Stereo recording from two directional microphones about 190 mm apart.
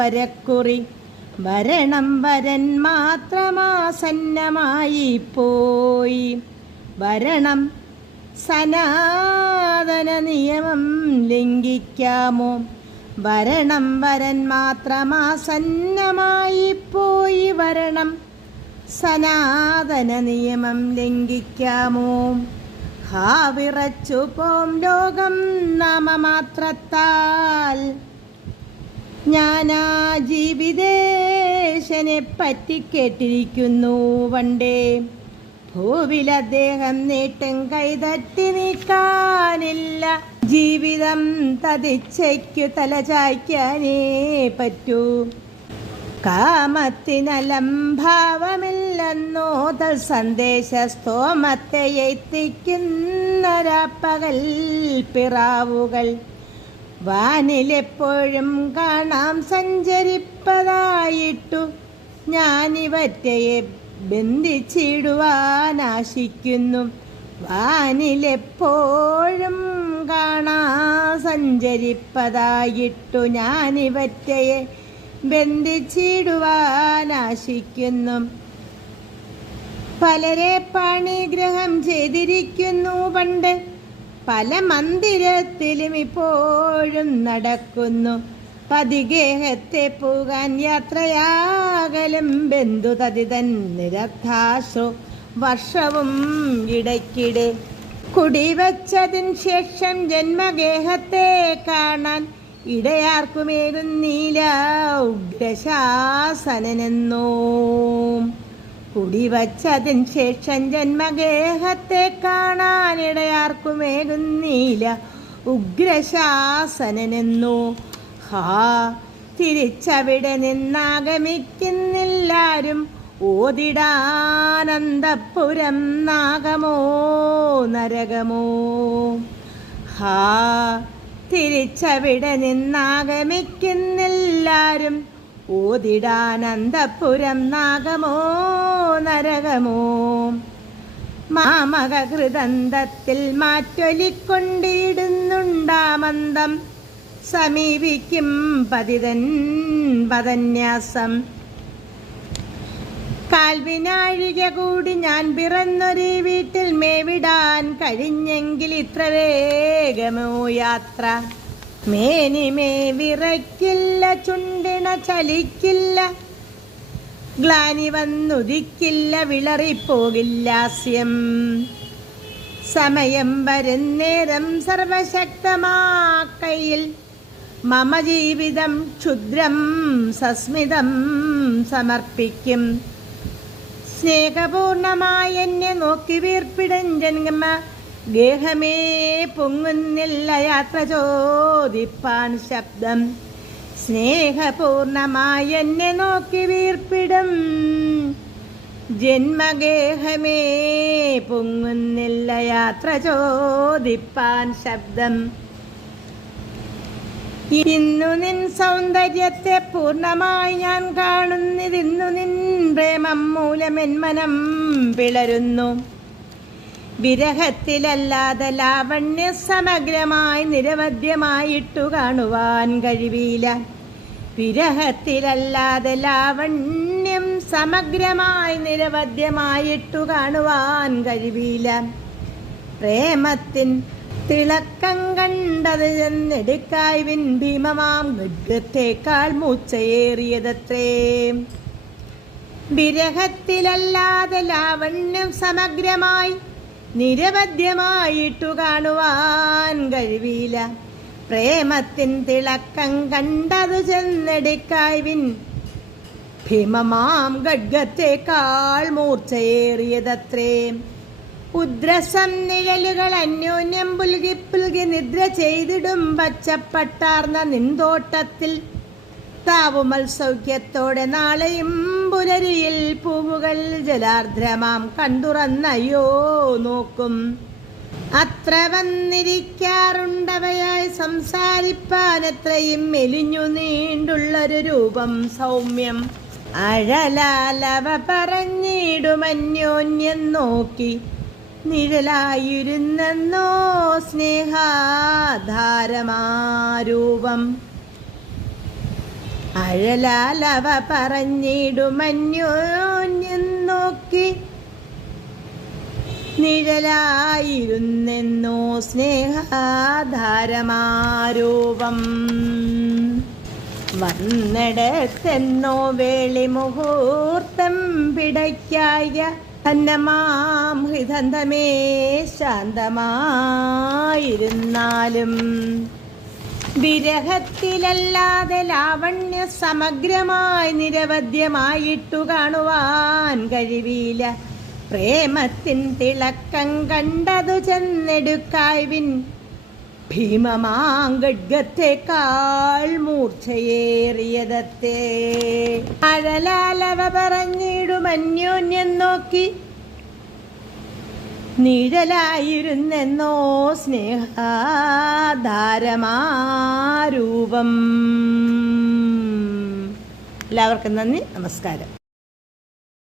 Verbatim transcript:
വരക്കുറി വരണം വരൻ മാത്രമാസന്നമായി പോയി വരണം സനാതന നിയമം ലംഘിക്കാമോ വരണം വരൻ മാത്രമാസന്നമായി പോയി വരണം സനാതന നിയമം ലംഘിക്കാമോ ഹാ വിറച്ചു പോം ലോകം നാമമാത്രത്താൽ ഞാനാ ജീവിതേശനെ പറ്റി കേട്ടിരിക്കുന്നു പണ്ടേ ഭൂവിൽ അദ്ദേഹം നീട്ടും കൈതട്ടി നീക്കാനില്ല ജീവിതം തതിച്ചയ്ക്കു തലചായ്ക്കാനേ പറ്റൂ കാമത്തിനലംഭാവമില്ലെന്നോ തൽ സന്ദേശ സ്തോമത്തെ എത്തിക്കുന്നരാപ്പകൽ പിറാവുകൾ വാനിലെപ്പോഴും കാണാം സഞ്ചരിപ്പതായിട്ടു ഞാനിവറ്റയെ ബന്ധിച്ചിടുവാനാശിക്കുന്നു വാനിലെപ്പോഴും കാണാം സഞ്ചരിപ്പതായിട്ടു ഞാനിവറ്റയെ ബന്ധിച്ചിടുവാനാശിക്കുന്നു പലരെ പാണിഗ്രഹം ചെയ്തിരിക്കുന്നു പണ്ട് പല മന്ദിരത്തിലും ഇപ്പോഴും നടക്കുന്നു പതിഗേഹത്തെ പോകാൻ യാത്രയാകലും ബന്ധു തതിതൻ നിരർത്ഥാശോ വർഷവും ഇടയ്ക്കിടെ കുടിവച്ചതിന് ശേഷം ജന്മഗേഹത്തെ കാണാൻ ഇടയാർക്കുമേകുന്നീല ഉഗ്രശാസനെന്നോ കുടിവച്ചതിന് ശേഷം ജന്മഗേഹത്തെ കാണാനിടയാർക്കുമേകുന്നീല ഉഗ്രശാസനെന്നോ ഹാ തിരിച്ചവിടെ നിന്നാഗമിക്കുന്നില്ലാരും ഓതിടാനന്തപുരം നാഗമോ നരകമോ ഹാ തിരിച്ചവിടെ നിന്നാഗമിക്കുന്നില്ലാരും ഓതിടാനന്തപുരം നാഗമോ നരകമോ മാമക ഹൃദന്തത്തിൽ മാറ്റൊലിക്കൊണ്ടിടുന്നുണ്ടാമന്തം സമീപിക്കും പതിതൻ പദന്യാസം കാൽവിനാഴിക കൂടി ഞാൻ പിറന്നൊരു വീട്ടിൽ മേവിടാൻ കഴിഞ്ഞെങ്കിൽ ഇത്ര വേഗമോ യാത്ര മേനിമേ വിറയ്ക്കില്ല ചുണ്ടിണ ചലിക്കില്ല ഗ്ലാനി വന്നുദിക്കില്ല വിളറിപ്പോകില്ലാസ്യം സമയം വരുന്നേരം സർവശക്തമാ കയ്യിൽ മമ ജീവിതം ക്ഷുദ്രം സസ്മിതം സമർപ്പിക്കും സ്നേഹപൂർണമായി എന്നെ നോക്കി വീർപ്പിടൻ ജന്മ ഗേഹമേ പൊങ്ങുന്നില്ല യാത്ര ചോദിപ്പാൻ ശബ്ദം സ്നേഹപൂർണമായ എന്നെ നോക്കി വീർപ്പിടും ജന്മഗേഹമേ പൊങ്ങുന്നില്ല യാത്ര ചോദിപ്പാൻ ശബ്ദം. ഇന്നു നിൻ സൗന്ദര്യത്തെ പൂർണ്ണമായി ഞാൻ കാണുന്നിതിന്നു നിൻ പ്രേമം മൂലമെൻ മനം പിളരുന്നു. വിരഹത്തിലല്ലാതെ ലാവണ്യ സമഗ്രമായി നിരവധ്യമായിട്ടു കാണുവാൻ കഴിവില്ല. വിരഹത്തിലല്ലാതെ ലാവണ്യം സമഗ്രമായി നിരവധ്യമായിട്ടു കാണുവാൻ കഴിവില്ല. പ്രേമത്തിൻ തിളക്കം കണ്ടത് ചെന്നെടുക്കായ്വിൻ ഭീമമാം ഗഡ്ഗത്തേക്കാൾ മൂർച്ചയേറിയതത്രേ. വിരഹത്തിലല്ലാതെ ലാവണ്യം സമഗ്രമായി നിരവധ്യമായിട്ടു കാണുവാൻ കഴിവില്ല. പ്രേമത്തിൻ തിളക്കം കണ്ടതു ചെന്നെടുക്കായ്വിൻ ഭീമമാം ഗഡ്ഗത്തേക്കാൾ മൂർച്ചയേറിയതത്രേ. ഉദ്രസം നിഴലുകൾ അന്യോന്യം പുൽകി പുൽകി നിദ്ര ചെയ്തിടും പച്ചപ്പട്ടാർന്ന നിന്തോട്ടത്തിൽ താവുമൽ സൗഖ്യത്തോടെ നാളെയും പുലരിയിൽ പൂവുകൾ ജലാർദ്രമാം കണ്ടുറന്നയ്യോ നോക്കും. അത്ര വന്നിരിക്കാറുണ്ടവയായി സംസാരിപ്പാൻ എത്രയും മെലിഞ്ഞു നീണ്ടുള്ളൊരു രൂപം സൗമ്യം. അഴലാലവ പറഞ്ഞിടുമന്യോന്യം നോക്കി നിഴലായിരുന്നെന്നോ സ്നേഹാധാരമാരൂപം. അഴലാലവ പറഞ്ഞിടുമന്യോന്യം നോക്കി നിഴലായിരുന്നെന്നോ സ്നേഹാധാരമാരൂപം. വന്നിടത്തെന്നോ വേളി മുഹൂർത്തം പിടയ്ക്കായ തന്നമാം ഹൃദന്തമേ ശാന്തമായിരുന്നാലും വിരഹത്തിലല്ലാതെ ലാവണ്യ സമഗ്രമായി നിരവധ്യമായിട്ടു കാണുവാൻ കഴിവില്ല. പ്രേമത്തിൻ തിളക്കം കണ്ടതു ചെന്നെടുക്കായ്വിൻ ഭീമമാം ഗഡ്ഗത്തേക്കാൾ മൂർച്ചയേറിയതത്തേ. അഴലാലവ പറഞ്ഞിടുമന്യോന്യം നോക്കി നിഴലായിരുന്നെന്നോ സ്നേഹാധാരമാരൂപം. എല്ലാവർക്കും നന്ദി, നമസ്കാരം.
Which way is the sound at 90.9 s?
20° right (ahead or behind).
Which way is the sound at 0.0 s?
20° right (ahead or behind).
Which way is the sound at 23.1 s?
20° right (ahead or behind).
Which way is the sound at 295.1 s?
15° right (ahead or behind).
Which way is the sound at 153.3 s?
15° right (ahead or behind).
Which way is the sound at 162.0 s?
5° right (ahead or behind).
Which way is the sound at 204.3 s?
10° right (ahead or behind).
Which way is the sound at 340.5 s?
15° right (ahead or behind).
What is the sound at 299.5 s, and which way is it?
A woman's voice, 15° right (ahead or behind).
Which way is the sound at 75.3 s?
20° right (ahead or behind).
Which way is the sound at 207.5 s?
10° right (ahead or behind).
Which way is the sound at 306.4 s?
15° right (ahead or behind).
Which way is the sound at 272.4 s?
15° right (ahead or behind).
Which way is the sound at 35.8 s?
25° right (ahead or behind).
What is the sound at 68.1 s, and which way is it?
Child singing, 20° right (ahead or behind).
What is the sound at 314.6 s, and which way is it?
Speech, 5° right (ahead or behind).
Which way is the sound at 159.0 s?
5° right (ahead or behind).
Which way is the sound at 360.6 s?
Centre (ahead or behind).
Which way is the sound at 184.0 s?
10° right (ahead or behind).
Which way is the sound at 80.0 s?
20° right (ahead or behind).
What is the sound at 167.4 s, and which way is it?
Female singing, 10° right (ahead or behind).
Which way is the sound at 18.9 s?
20° right (ahead or behind).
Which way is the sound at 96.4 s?
5° right (ahead or behind).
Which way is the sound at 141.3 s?
10° right (ahead or behind).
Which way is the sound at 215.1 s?
Centre (ahead or behind).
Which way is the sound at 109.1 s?
10° right (ahead or behind).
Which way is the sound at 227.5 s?
10° right (ahead or behind).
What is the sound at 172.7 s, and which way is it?
Female singing, 15° right (ahead or behind).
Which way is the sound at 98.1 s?
10° right (ahead or behind).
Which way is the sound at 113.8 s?
10° right (ahead or behind).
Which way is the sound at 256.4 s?
15° right (ahead or behind).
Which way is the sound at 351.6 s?
5° right (ahead or behind).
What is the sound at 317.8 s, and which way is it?
Child singing, 5° right (ahead or behind).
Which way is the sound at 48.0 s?
20° right (ahead or behind).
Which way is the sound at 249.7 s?
10° right (ahead or behind).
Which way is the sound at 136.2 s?
10° right (ahead or behind).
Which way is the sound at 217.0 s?
5° right (ahead or behind).